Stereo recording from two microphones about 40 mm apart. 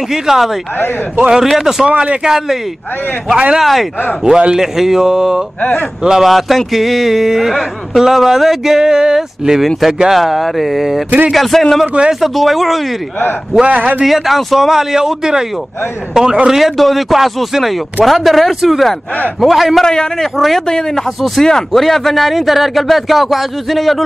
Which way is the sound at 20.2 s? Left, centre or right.
Centre.